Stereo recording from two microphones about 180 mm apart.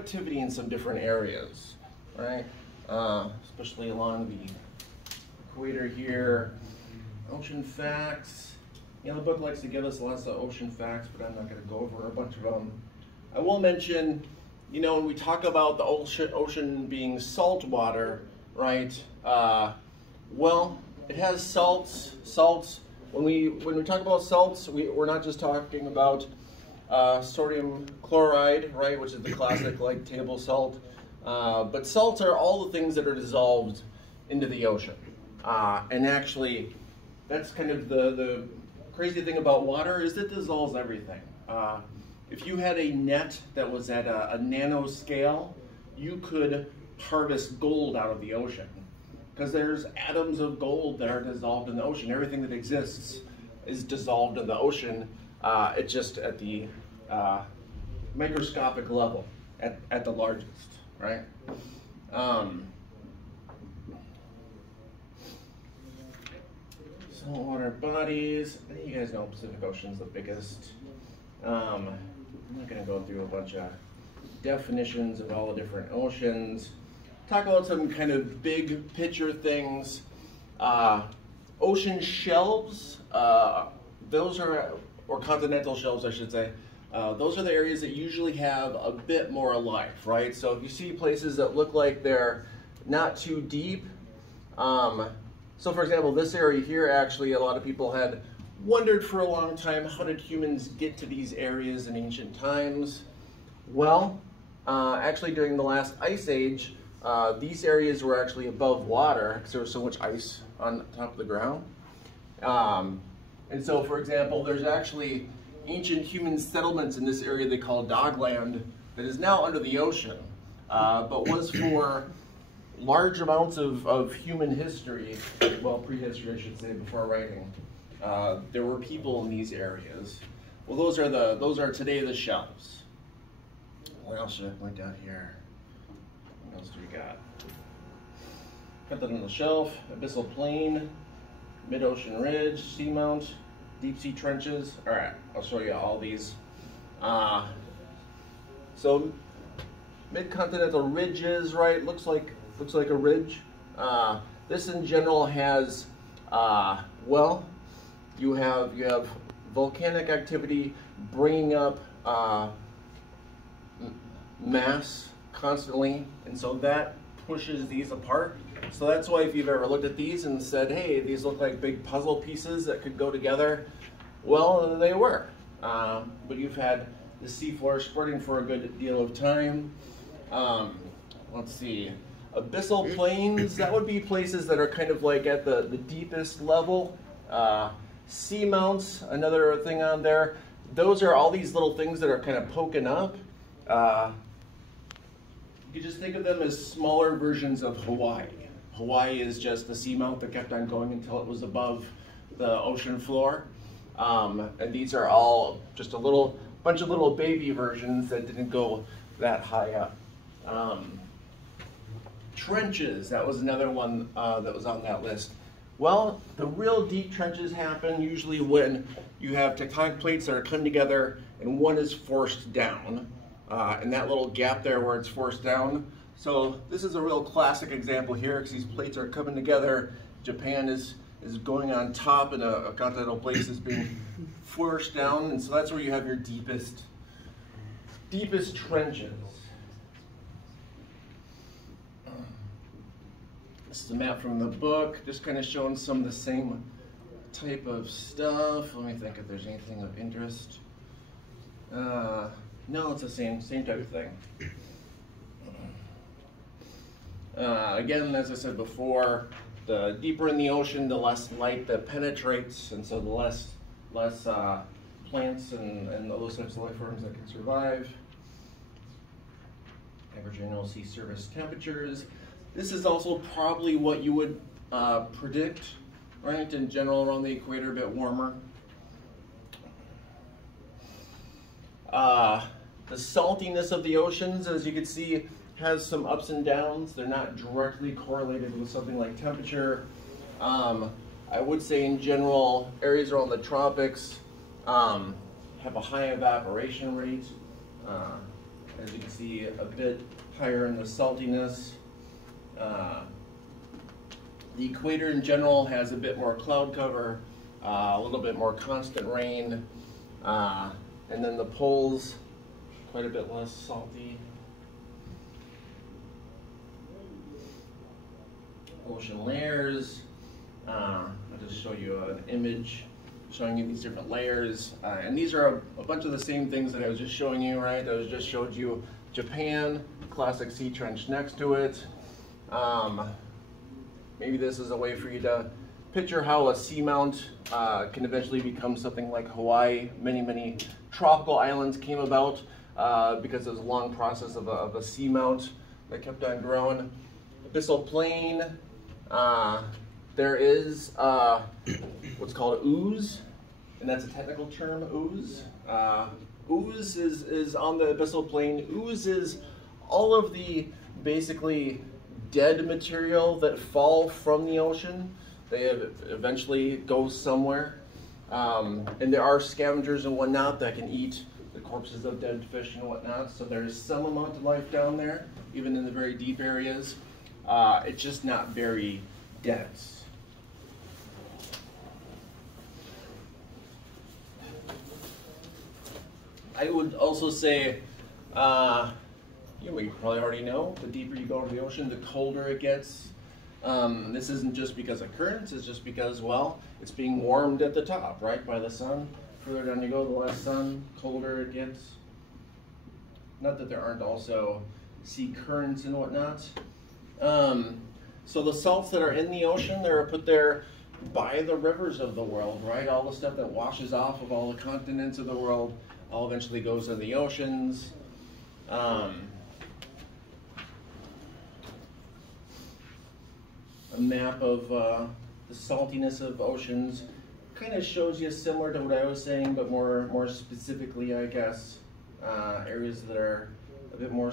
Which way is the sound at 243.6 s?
45° left (ahead or behind).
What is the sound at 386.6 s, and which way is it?
Speech, 50° left (ahead or behind).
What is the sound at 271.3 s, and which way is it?
A man's voice, 60° left (ahead or behind).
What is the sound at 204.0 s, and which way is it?
A man's voice, 30° left (ahead or behind).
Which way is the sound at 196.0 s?
50° left (ahead or behind).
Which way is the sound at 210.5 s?
35° left (ahead or behind).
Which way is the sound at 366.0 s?
30° left (ahead or behind).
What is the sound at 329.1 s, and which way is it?
Speech, centre (ahead or behind).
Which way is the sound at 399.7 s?
55° left (ahead or behind).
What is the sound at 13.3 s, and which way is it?
Speech, 55° left (ahead or behind).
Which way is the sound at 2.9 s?
30° left (ahead or behind).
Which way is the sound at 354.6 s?
40° left (ahead or behind).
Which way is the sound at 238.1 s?
20° left (ahead or behind).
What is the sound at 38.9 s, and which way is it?
A man's voice, 55° left (ahead or behind).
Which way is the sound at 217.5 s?
45° right (ahead or behind).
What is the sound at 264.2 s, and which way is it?
Speech, 55° left (ahead or behind).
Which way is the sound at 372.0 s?
40° left (ahead or behind).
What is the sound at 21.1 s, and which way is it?
Speech, 40° left (ahead or behind).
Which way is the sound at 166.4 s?
10° left (ahead or behind).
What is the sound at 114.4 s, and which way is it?
Speech, 20° right (ahead or behind).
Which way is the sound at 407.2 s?
55° left (ahead or behind).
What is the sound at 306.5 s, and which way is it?
Speech, 45° left (ahead or behind).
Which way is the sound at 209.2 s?
15° left (ahead or behind).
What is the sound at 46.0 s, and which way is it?
Speech, 50° left (ahead or behind).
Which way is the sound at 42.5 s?
50° left (ahead or behind).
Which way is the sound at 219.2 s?
35° right (ahead or behind).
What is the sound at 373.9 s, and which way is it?
Speech, 50° left (ahead or behind).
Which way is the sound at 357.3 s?
30° left (ahead or behind).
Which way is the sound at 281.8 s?
45° left (ahead or behind).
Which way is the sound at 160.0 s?
25° left (ahead or behind).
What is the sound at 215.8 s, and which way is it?
A man's voice, 5° left (ahead or behind).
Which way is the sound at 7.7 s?
60° left (ahead or behind).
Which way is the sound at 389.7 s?
30° left (ahead or behind).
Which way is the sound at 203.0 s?
45° left (ahead or behind).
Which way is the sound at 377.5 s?
45° left (ahead or behind).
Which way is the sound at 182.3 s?
35° left (ahead or behind).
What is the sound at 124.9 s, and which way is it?
Speech, 30° left (ahead or behind).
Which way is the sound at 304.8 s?
55° left (ahead or behind).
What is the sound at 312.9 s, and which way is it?
Speech, 30° left (ahead or behind).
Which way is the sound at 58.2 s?
55° left (ahead or behind).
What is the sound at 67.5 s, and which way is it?
Speech, 55° left (ahead or behind).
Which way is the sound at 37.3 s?
40° left (ahead or behind).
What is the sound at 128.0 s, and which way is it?
Speech, 60° left (ahead or behind).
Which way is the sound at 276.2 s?
50° left (ahead or behind).